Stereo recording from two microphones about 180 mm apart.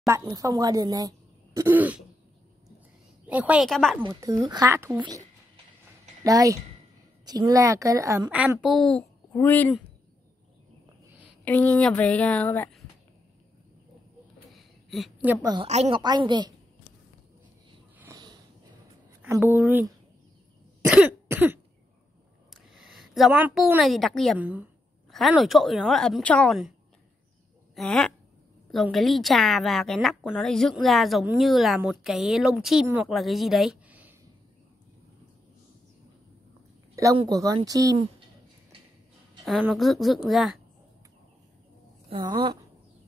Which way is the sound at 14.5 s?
Centre (ahead or behind).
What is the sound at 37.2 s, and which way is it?
Speech, 20° right (ahead or behind).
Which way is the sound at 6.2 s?
20° right (ahead or behind).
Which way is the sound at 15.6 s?
35° right (ahead or behind).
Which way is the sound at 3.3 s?
5° right (ahead or behind).